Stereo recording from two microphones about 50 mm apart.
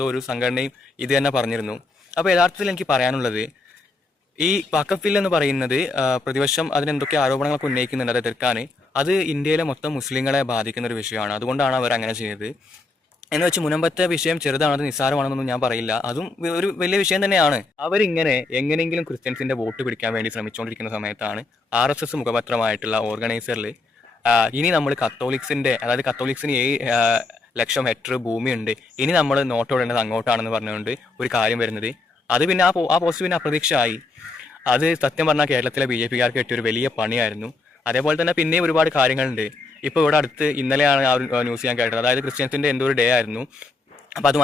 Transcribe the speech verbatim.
ഒരു സംഘടനയും ഇത് തന്നെ പറഞ്ഞിരുന്നു. അപ്പോൾ യഥാർത്ഥത്തിൽ എനിക്ക് പറയാനുള്ളത്, ഈ വഖഫ് ബിൽ എന്ന് പറയുന്നത് പ്രതിപക്ഷം അതിനെന്തൊക്കെ ആരോപണങ്ങളൊക്കെ ഉന്നയിക്കുന്നുണ്ട് അത് എതിർക്കാൻ, അത് ഇന്ത്യയിലെ മൊത്തം മുസ്ലിങ്ങളെ ബാധിക്കുന്ന ഒരു വിഷയമാണ്. അതുകൊണ്ടാണ് അവർ അങ്ങനെ ചെയ്യുന്നത്. എന്ന് വെച്ച് മുൻപത്തെ വിഷയം ചെറുതാണത് നിസ്സാരമാണെന്നൊന്നും ഞാൻ പറയില്ല, അതും ഒരു വലിയ വിഷയം തന്നെയാണ്. അവരിങ്ങനെ എങ്ങനെയെങ്കിലും ക്രിസ്ത്യൻസിന്റെ വോട്ട് പിടിക്കാൻ വേണ്ടി ശ്രമിച്ചുകൊണ്ടിരിക്കുന്ന സമയത്താണ് ആർ എസ് എസ് മുഖപത്രമായിട്ടുള്ള ഓർഗനൈസറിൽ ഇനി നമ്മൾ കത്തോലിക്സിന്റെ അതായത് കത്തോലിക്സിന് ഏഴ് ലക്ഷം ഹെക്ടർ ഭൂമിയുണ്ട്, ഇനി നമ്മൾ നോട്ടോടേണ്ടത് അങ്ങോട്ടാണെന്ന് പറഞ്ഞുകൊണ്ട് ഒരു കാര്യം വരുന്നത്. അത് പിന്നെ ആ ആ പോസ്റ്റ് പിന്നെ അപ്രതീക്ഷയായി. അത് സത്യം പറഞ്ഞാൽ കേരളത്തിലെ ബി ജെ പിക്കാർക്ക് കിട്ടിയൊരു വലിയ പണിയായിരുന്നു. അതേപോലെ തന്നെ പിന്നെയും ഒരുപാട് കാര്യങ്ങളുണ്ട്. ഇപ്പോൾ ഇവിടെ അടുത്ത് ഇന്നലെയാണ് ആ ഒരു ന്യൂസ് ഞാൻ കേട്ടത്. അതായത് ക്രിസ്ത്യൻസിന്റെ എന്തോ ഒരു ഡേ ആയിരുന്നു. അപ്പോൾ അത്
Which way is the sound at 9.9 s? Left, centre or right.
Centre.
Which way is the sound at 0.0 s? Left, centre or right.
Centre.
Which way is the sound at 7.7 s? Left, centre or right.
Right.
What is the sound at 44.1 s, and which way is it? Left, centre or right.
Speech, centre.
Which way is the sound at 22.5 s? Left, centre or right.
Centre.